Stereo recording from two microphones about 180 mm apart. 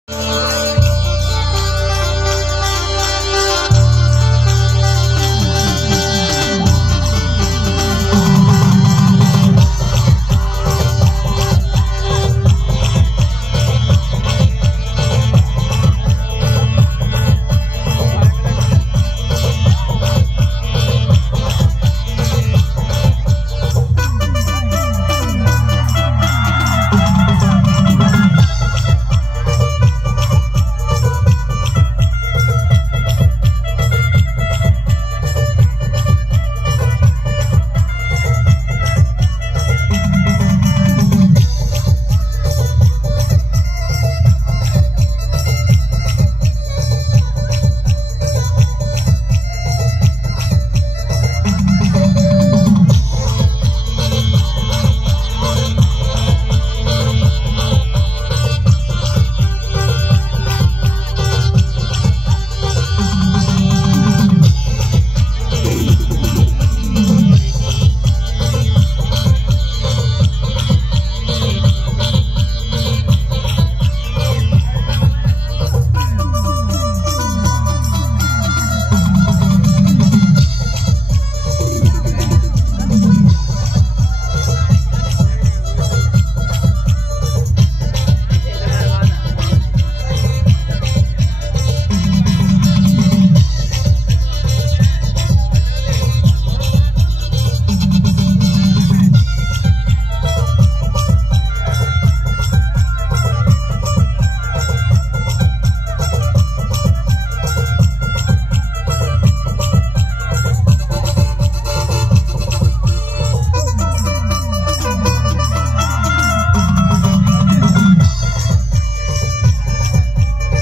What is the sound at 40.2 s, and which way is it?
Music, 40° right (ahead or behind).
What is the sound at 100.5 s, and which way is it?
Music, 20° right (ahead or behind).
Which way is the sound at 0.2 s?
15° right (ahead or behind).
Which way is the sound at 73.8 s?
Centre (ahead or behind).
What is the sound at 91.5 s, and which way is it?
Music, 75° right (ahead or behind).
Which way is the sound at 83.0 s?
35° right (ahead or behind).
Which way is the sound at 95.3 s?
85° right.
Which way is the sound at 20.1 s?
5° left (ahead or behind).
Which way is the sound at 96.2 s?
40° right (ahead or behind).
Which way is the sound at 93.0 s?
75° right (ahead or behind).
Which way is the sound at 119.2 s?
75° right (ahead or behind).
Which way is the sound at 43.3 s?
75° right (ahead or behind).